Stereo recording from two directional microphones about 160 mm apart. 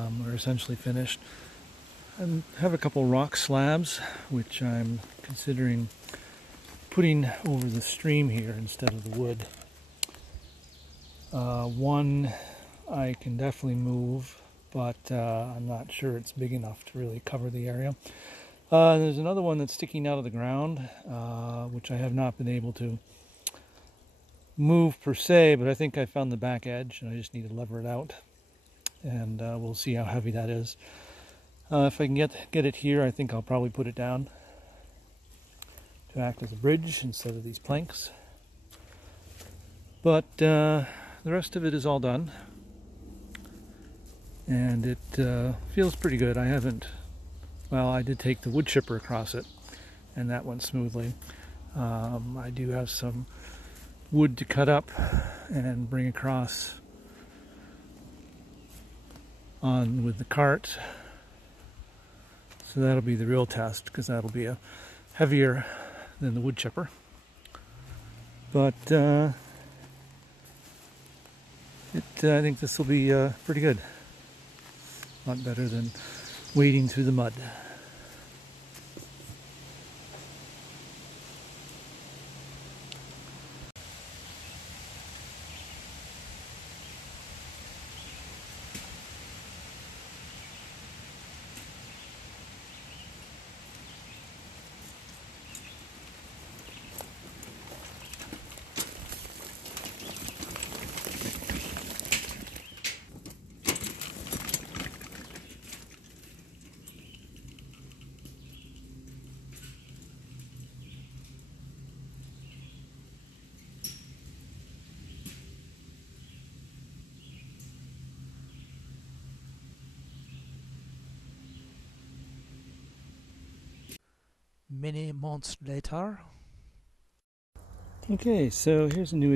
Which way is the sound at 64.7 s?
10° right (ahead or behind).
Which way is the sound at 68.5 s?
15° right (ahead or behind).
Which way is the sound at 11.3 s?
10° right (ahead or behind).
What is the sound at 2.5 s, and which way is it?
Speech, 5° right (ahead or behind).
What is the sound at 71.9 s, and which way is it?
Speech, 15° right (ahead or behind).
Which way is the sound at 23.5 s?
10° right (ahead or behind).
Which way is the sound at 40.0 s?
5° right (ahead or behind).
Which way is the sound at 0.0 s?
5° right (ahead or behind).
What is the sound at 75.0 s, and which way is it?
Speech, 15° right (ahead or behind).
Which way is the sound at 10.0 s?
5° right (ahead or behind).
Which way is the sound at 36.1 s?
15° right (ahead or behind).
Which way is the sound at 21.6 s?
5° right (ahead or behind).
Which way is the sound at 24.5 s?
5° right (ahead or behind).